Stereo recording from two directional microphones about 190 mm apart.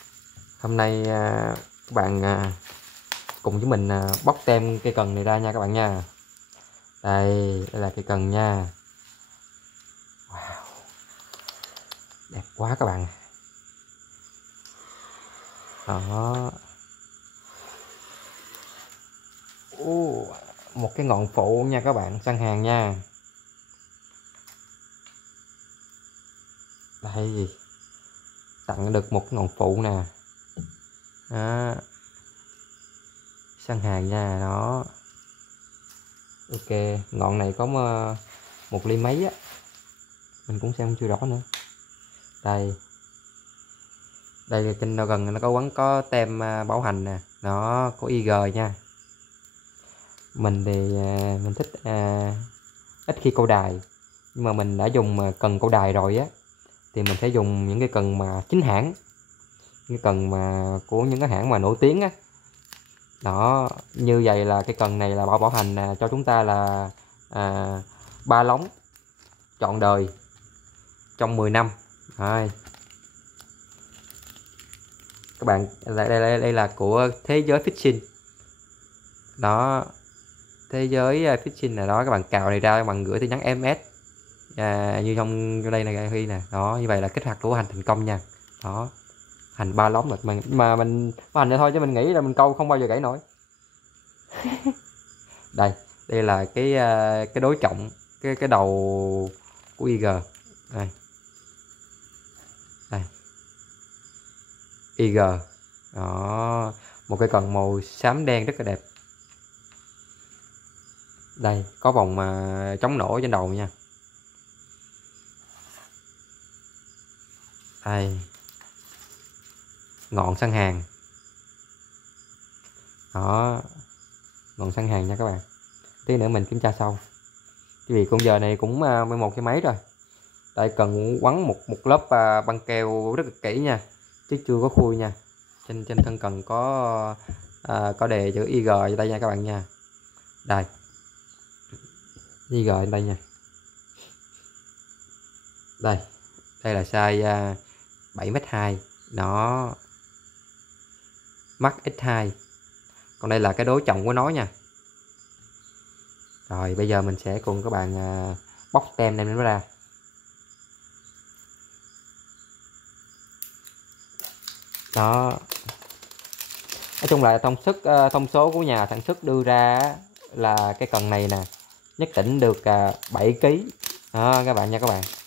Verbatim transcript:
Hôm nay à, các bạn à, cùng với mình à, bóc tem cây cần này ra nha các bạn nha. Đây, đây là cây cần nha. Wow, đẹp quá các bạn. Đó. Ô, một cái ngọn phụ nha các bạn, săn hàng nha. Đây gì? Tặng được một ngọn phụ nè. Đó. Săn hàng nha, đó. Ok, ngọn này có một ly mấy á. Mình cũng xem không chưa rõ nữa. Đây. Đây trên đầu gần nó có quấn có tem bảo hành nè, nó có i giê nha. Mình thì mình thích à, ít khi câu đài, nhưng mà mình đã dùng cần câu đài rồi á thì mình sẽ dùng những cái cần mà chính hãng, những cái cần mà của những cái hãng mà nổi tiếng á. Đó, như vậy là cái cần này là bảo bảo hành à, cho chúng ta là à, ba lóng trọn đời trong mười năm. Rồi. Các bạn, đây, đây, đây là của Thế Giới Fishing. Đó, Thế Giới Fishing là đó, các bạn cào này ra, các bạn gửi tin nhắn em ét à, như trong đây này khi nè. Đó, như vậy là kích hoạt của hành thành công nha. Đó, hành ba lóng mà mà mình hành vậy thôi chứ mình nghĩ là mình câu không bao giờ gãy nổi. Đây, đây là cái cái đối trọng, cái cái đầu của i giê. Đây. Đây. i giê. Đó, một cái cần màu xám đen rất là đẹp. Đây, có vòng mà chống nổ trên đầu nha. Đây. Ngọn săn hàng. Đó, ngọn săn hàng nha các bạn. Tí nữa mình kiểm tra sau. Cái vì con giờ này cũng mười một cái mấy rồi. Đây cần quấn một một lớp băng keo rất là kỹ nha, chứ chưa có khui nha. Trên trên thân cần có à, có đề chữ i giê ở đây nha các bạn nha. Đây, i giê ở đây nha. Đây, đây là size bảy mét hai. Đó, Max ích hai. Còn đây là cái đối trọng của nó nha. Rồi bây giờ mình sẽ cùng các bạn à, bóc tem này nó ra. Đó, nói chung là thông sức thông số của nhà sản xuất đưa ra là cái cần này nè nhất định được bảy ký. Đó các bạn nha các bạn.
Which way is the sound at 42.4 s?
30° left (ahead or behind).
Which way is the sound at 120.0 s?
Centre (ahead or behind).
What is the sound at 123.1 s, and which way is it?
Speech, 25° left (ahead or behind).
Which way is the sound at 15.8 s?
20° left (ahead or behind).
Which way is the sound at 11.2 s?
25° left (ahead or behind).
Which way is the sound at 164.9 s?
35° left (ahead or behind).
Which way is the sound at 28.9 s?
30° left (ahead or behind).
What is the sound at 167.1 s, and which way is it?
Speech, 35° left (ahead or behind).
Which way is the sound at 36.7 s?
35° left (ahead or behind).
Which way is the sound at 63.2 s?
30° left (ahead or behind).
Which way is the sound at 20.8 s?
40° left (ahead or behind).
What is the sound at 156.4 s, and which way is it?
Speech, 10° left (ahead or behind).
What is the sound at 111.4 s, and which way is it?
Speech, 30° left (ahead or behind).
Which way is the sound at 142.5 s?
30° left (ahead or behind).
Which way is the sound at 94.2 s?
40° left (ahead or behind).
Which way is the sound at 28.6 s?
15° left (ahead or behind).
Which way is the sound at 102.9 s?
Centre (ahead or behind).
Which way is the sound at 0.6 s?
15° left (ahead or behind).